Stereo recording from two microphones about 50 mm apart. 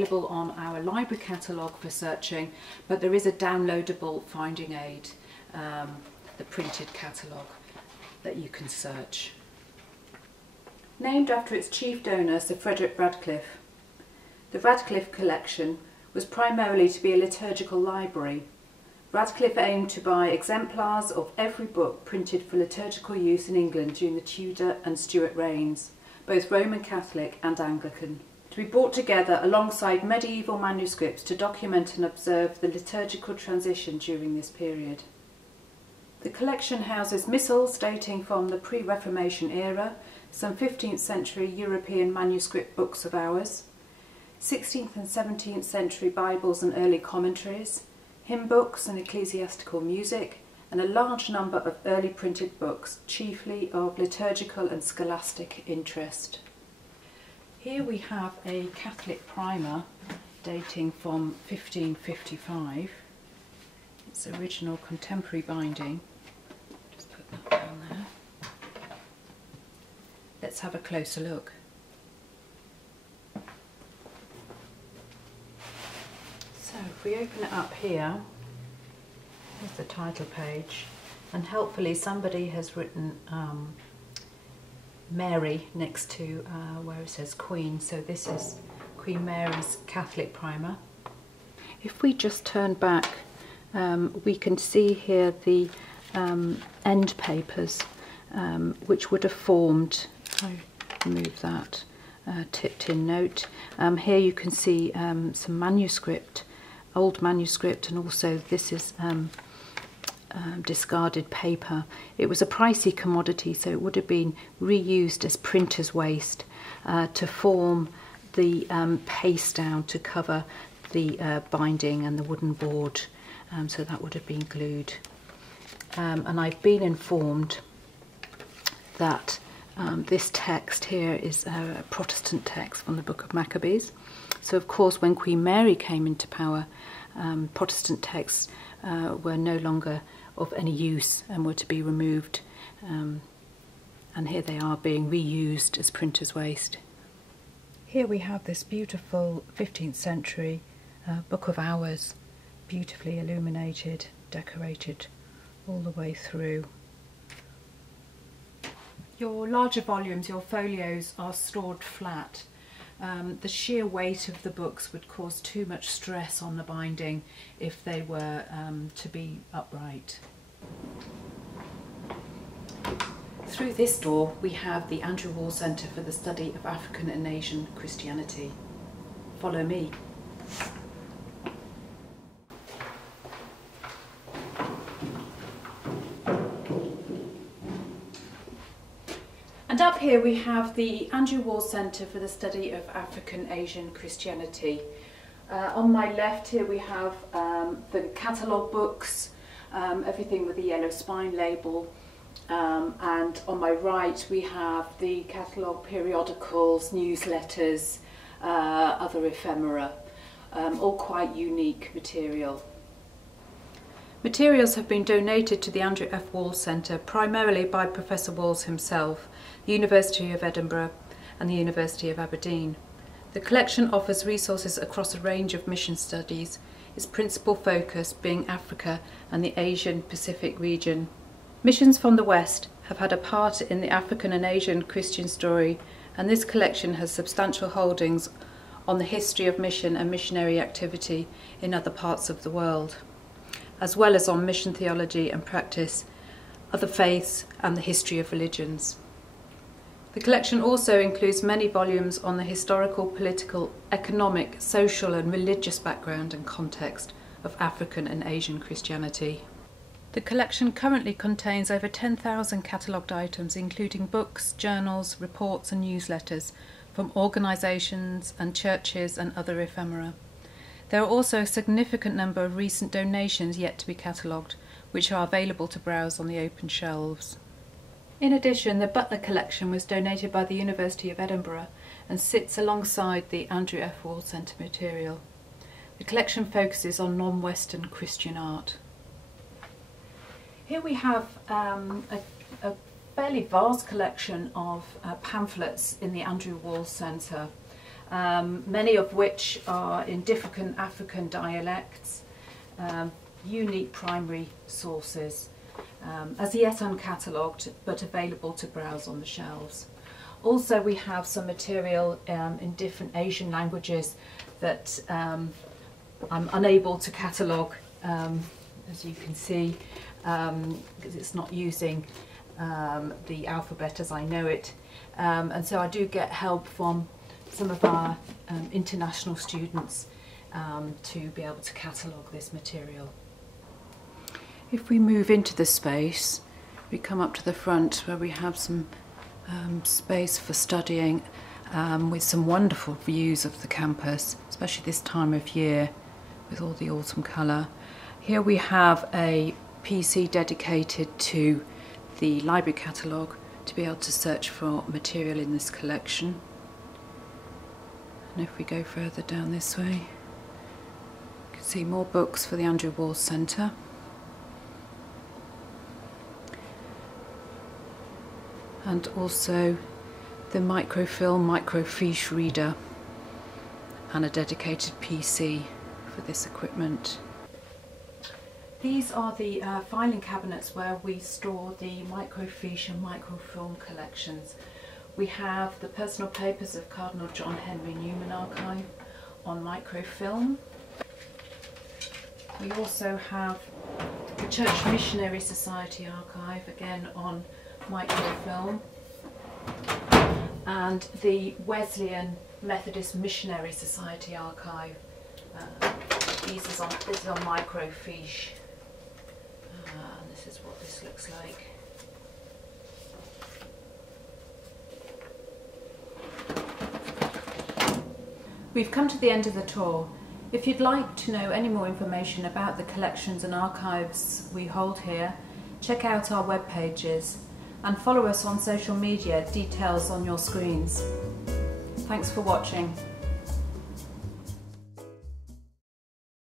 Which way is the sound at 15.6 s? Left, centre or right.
Left.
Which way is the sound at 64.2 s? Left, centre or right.
Centre.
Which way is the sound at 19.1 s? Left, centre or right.
Left.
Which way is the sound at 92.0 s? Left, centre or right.
Left.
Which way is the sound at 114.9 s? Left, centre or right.
Centre.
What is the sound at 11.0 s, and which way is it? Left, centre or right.
Speech, left.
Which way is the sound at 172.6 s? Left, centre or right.
Centre.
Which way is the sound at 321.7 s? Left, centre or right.
Centre.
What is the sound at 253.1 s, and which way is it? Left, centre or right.
A woman's voice, centre.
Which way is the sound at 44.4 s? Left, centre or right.
Left.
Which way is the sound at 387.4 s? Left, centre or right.
Centre.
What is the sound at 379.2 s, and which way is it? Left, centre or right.
Speech, centre.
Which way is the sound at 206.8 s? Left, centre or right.
Centre.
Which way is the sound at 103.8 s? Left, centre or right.
Left.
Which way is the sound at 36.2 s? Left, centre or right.
Left.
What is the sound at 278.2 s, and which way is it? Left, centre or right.
Speech, right.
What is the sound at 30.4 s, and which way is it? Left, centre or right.
Speech, left.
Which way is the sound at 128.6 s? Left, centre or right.
Centre.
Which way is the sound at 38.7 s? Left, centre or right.
Left.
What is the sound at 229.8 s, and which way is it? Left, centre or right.
A woman's voice, centre.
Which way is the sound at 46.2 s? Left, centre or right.
Left.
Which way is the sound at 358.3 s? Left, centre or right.
Centre.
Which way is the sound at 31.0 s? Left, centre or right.
Left.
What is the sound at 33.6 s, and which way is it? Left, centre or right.
Speech, left.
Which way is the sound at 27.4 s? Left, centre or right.
Left.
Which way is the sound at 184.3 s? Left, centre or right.
Centre.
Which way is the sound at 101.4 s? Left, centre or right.
Centre.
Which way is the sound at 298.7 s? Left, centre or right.
Centre.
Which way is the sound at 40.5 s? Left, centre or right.
Left.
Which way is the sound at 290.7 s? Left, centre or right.
Centre.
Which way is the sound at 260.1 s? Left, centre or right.
Centre.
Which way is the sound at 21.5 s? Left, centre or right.
Left.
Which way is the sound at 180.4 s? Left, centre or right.
Centre.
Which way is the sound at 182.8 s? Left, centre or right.
Centre.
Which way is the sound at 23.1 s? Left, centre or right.
Left.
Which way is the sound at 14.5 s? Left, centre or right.
Left.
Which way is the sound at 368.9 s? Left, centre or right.
Centre.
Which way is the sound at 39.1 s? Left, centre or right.
Left.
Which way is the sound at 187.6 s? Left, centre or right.
Centre.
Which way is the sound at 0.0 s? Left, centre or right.
Centre.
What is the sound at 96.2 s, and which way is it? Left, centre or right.
Speech, centre.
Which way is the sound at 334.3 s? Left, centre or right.
Centre.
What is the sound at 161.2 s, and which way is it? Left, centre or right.
Speech, centre.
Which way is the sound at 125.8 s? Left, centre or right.
Centre.